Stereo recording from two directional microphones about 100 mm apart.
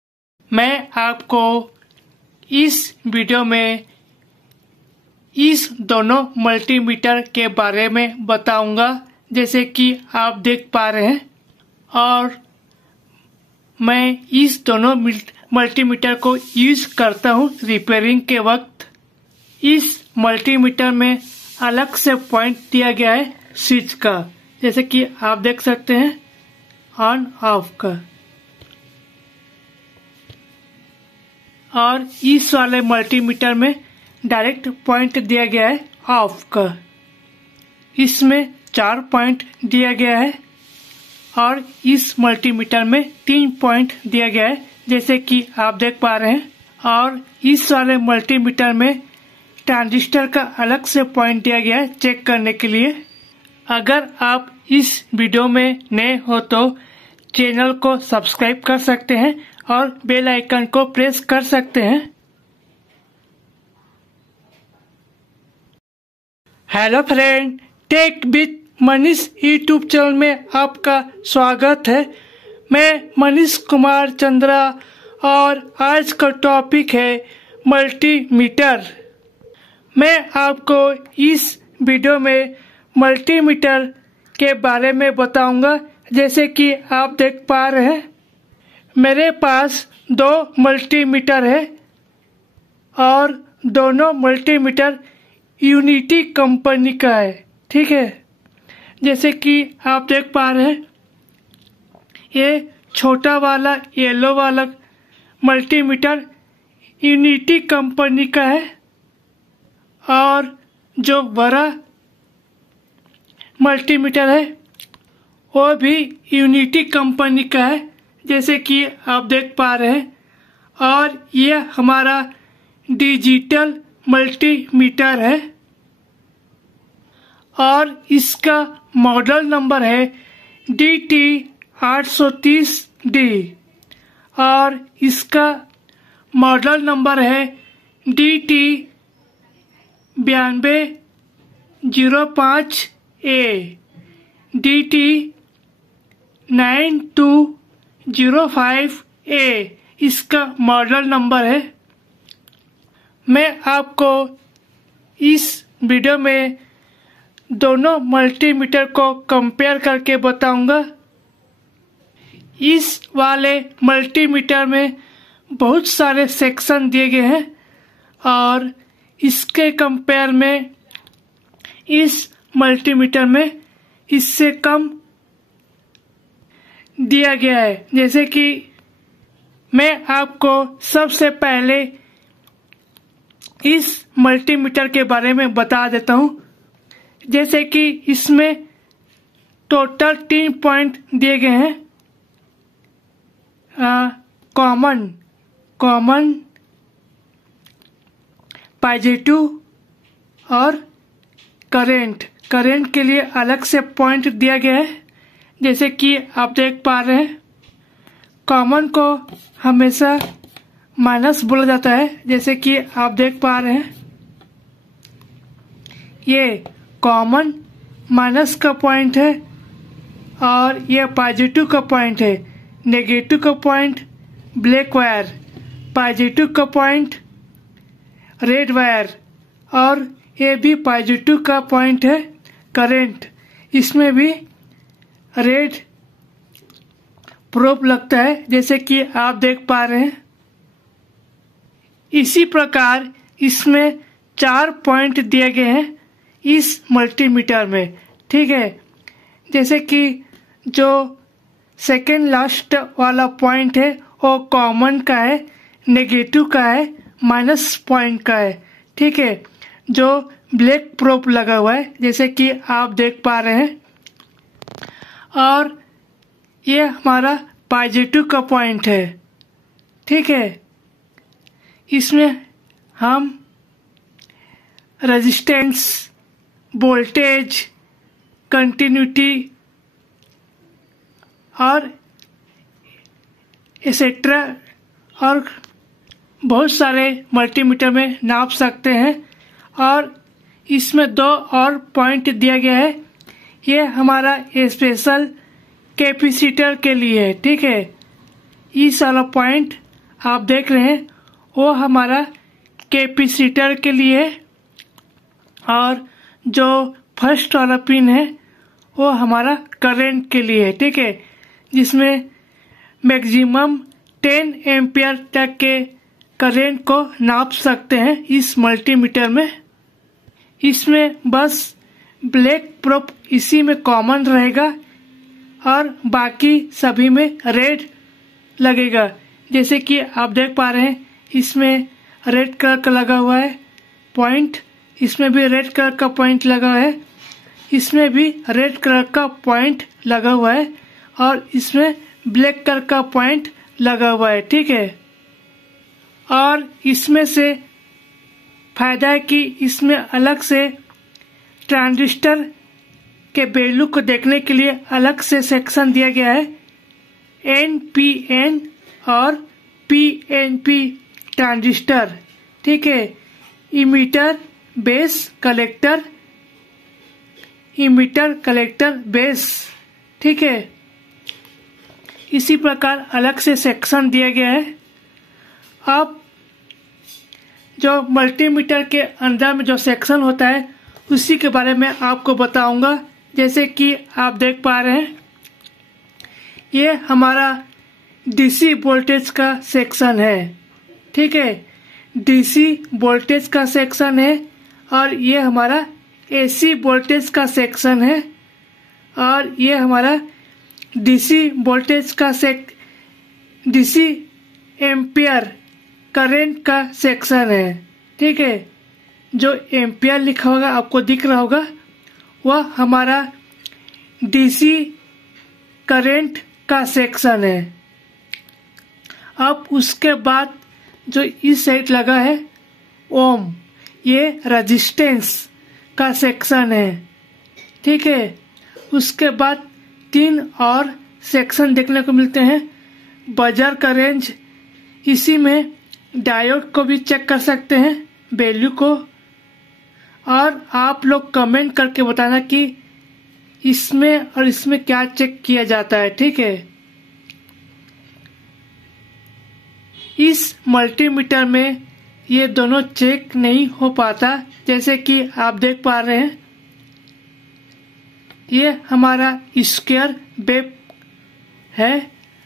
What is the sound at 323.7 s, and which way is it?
Speech, 30° left (ahead or behind).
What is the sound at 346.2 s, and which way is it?
Speech, 15° left (ahead or behind).